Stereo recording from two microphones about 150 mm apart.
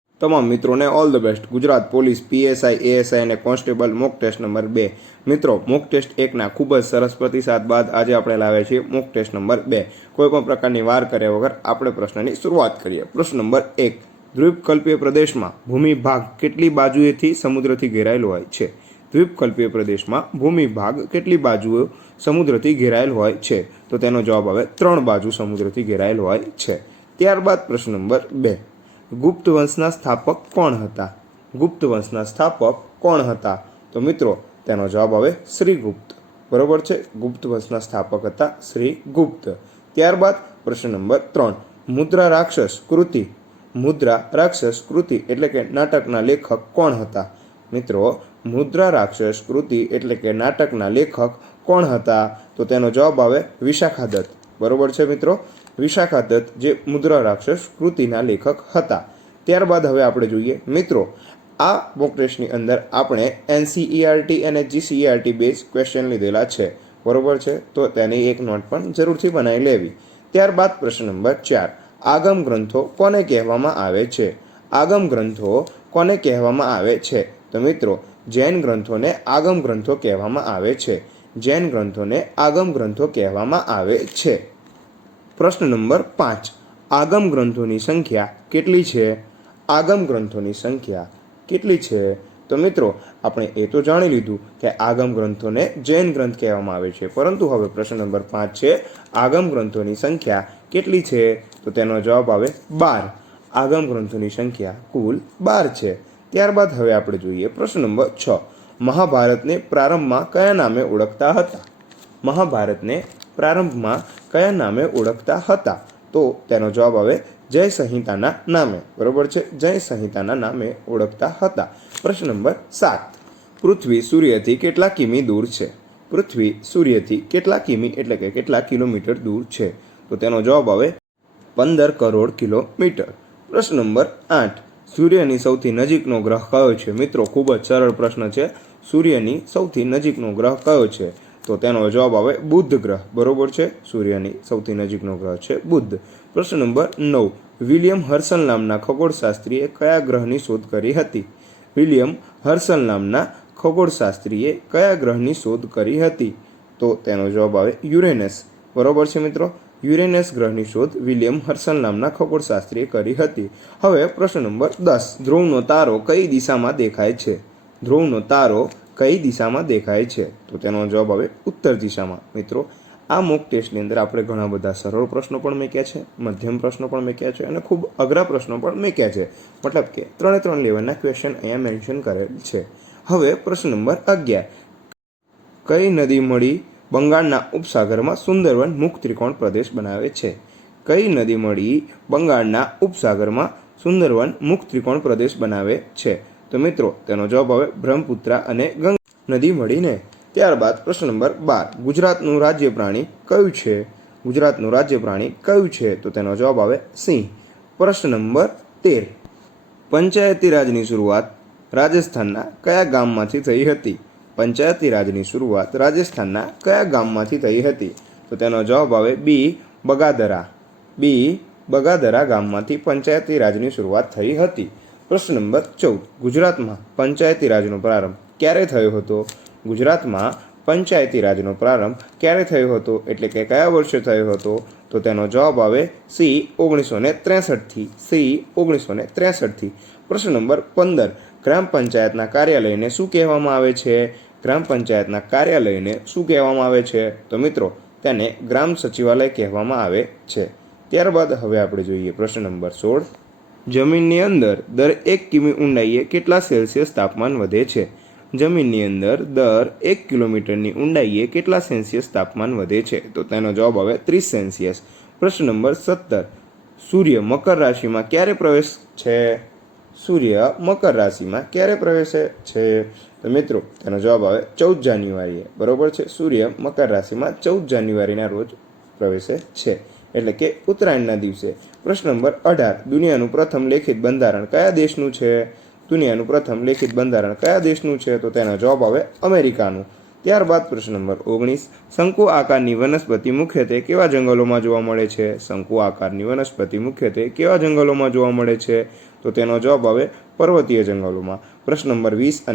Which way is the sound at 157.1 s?
25° right (ahead or behind).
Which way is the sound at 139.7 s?
20° right (ahead or behind).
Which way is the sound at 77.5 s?
25° right (ahead or behind).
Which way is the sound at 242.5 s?
35° left (ahead or behind).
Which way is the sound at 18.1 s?
15° right (ahead or behind).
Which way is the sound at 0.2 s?
15° right (ahead or behind).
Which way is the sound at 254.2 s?
15° right (ahead or behind).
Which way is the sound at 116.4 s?
25° right (ahead or behind).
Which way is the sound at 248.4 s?
20° right (ahead or behind).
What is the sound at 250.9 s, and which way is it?
Speech, 20° right (ahead or behind).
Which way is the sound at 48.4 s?
15° right (ahead or behind).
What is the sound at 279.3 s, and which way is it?
Speech, 25° right (ahead or behind).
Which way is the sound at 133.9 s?
20° right (ahead or behind).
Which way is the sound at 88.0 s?
35° left (ahead or behind).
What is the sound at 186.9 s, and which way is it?
Speech, 20° right (ahead or behind).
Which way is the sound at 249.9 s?
35° left (ahead or behind).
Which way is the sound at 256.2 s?
15° right (ahead or behind).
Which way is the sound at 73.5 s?
20° right (ahead or behind).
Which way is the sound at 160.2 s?
20° right (ahead or behind).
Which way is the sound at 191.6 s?
20° right (ahead or behind).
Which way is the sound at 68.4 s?
15° right (ahead or behind).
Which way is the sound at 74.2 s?
35° right (ahead or behind).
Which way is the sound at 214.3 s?
20° right (ahead or behind).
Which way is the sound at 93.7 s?
25° right (ahead or behind).